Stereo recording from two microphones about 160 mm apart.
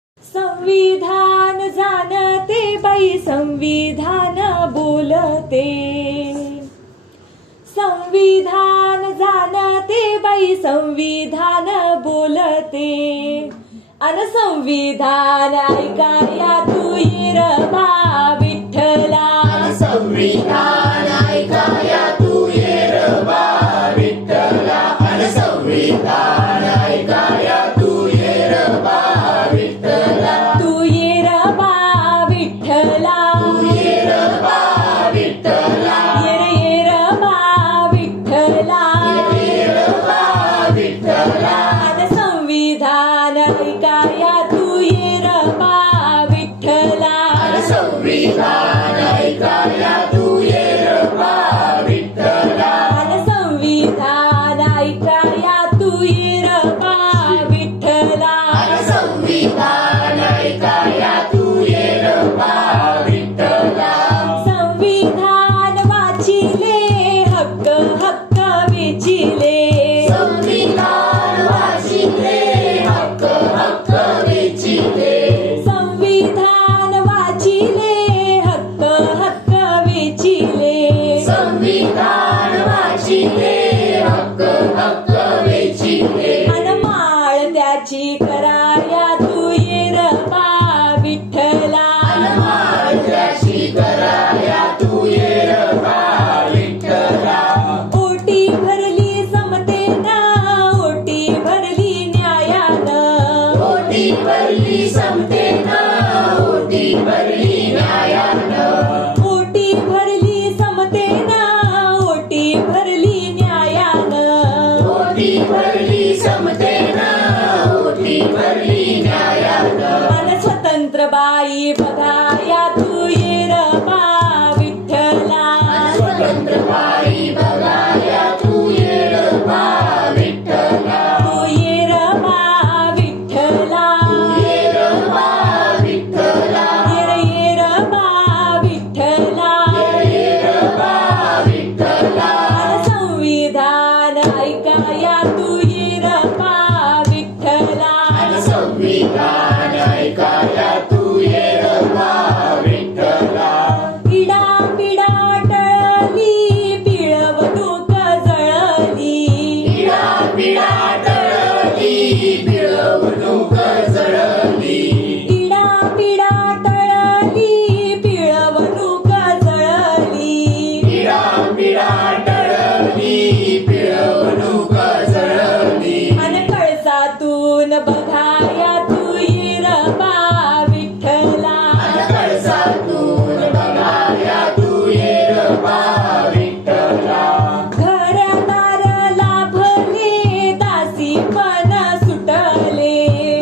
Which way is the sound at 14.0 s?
35° left (ahead or behind).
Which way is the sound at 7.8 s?
35° left (ahead or behind).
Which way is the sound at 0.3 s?
40° left (ahead or behind).